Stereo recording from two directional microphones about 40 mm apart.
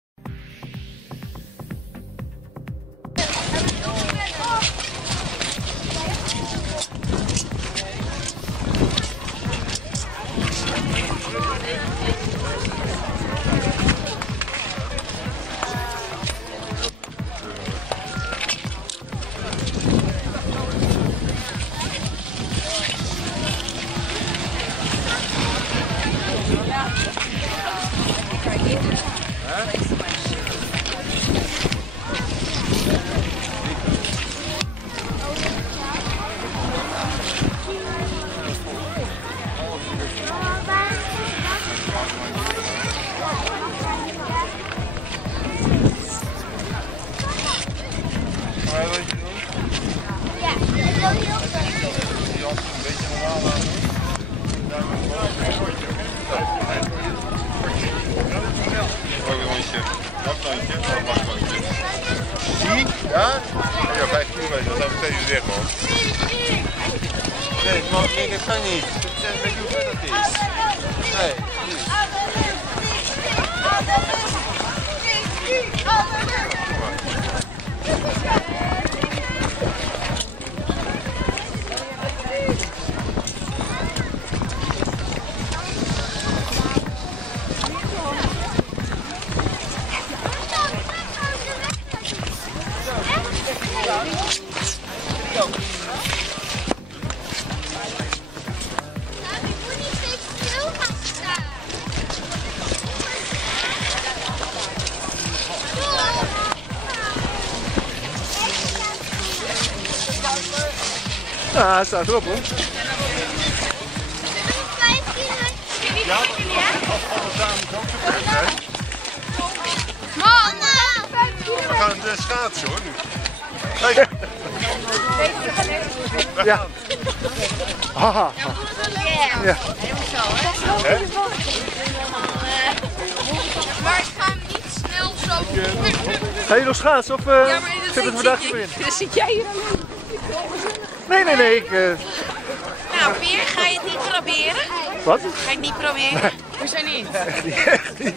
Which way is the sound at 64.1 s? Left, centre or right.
Right.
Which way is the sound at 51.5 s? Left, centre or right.
Centre.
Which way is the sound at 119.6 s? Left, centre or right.
Centre.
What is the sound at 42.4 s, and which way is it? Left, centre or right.
Music, right.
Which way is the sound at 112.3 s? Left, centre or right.
Centre.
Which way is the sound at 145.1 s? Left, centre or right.
Centre.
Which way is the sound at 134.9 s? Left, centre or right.
Centre.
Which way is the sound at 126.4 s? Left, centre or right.
Left.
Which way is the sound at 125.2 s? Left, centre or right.
Centre.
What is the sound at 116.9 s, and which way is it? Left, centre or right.
Speech, centre.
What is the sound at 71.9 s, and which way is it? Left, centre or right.
Music, left.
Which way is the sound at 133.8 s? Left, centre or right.
Centre.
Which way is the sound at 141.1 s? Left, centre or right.
Left.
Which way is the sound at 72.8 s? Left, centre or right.
Left.